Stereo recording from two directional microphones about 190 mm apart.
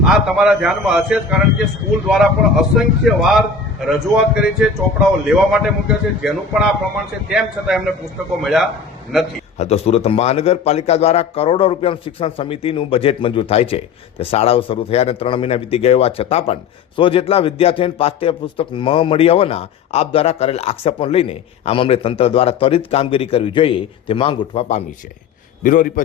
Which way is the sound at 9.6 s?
35° left (ahead or behind).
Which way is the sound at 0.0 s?
5° right (ahead or behind).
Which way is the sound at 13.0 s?
30° left (ahead or behind).